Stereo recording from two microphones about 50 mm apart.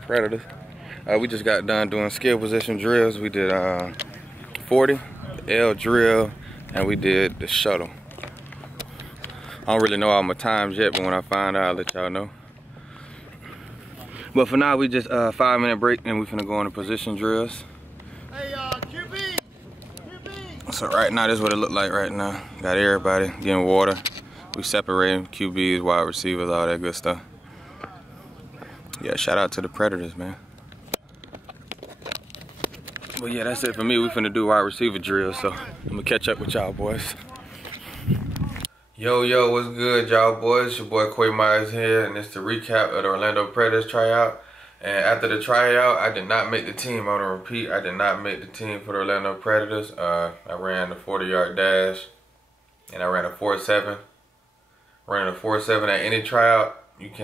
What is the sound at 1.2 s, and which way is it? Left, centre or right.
Speech, centre.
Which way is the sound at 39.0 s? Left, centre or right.
Centre.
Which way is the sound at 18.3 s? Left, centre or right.
Centre.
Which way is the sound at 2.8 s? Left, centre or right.
Left.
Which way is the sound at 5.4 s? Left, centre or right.
Centre.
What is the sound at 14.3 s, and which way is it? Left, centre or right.
Speech, centre.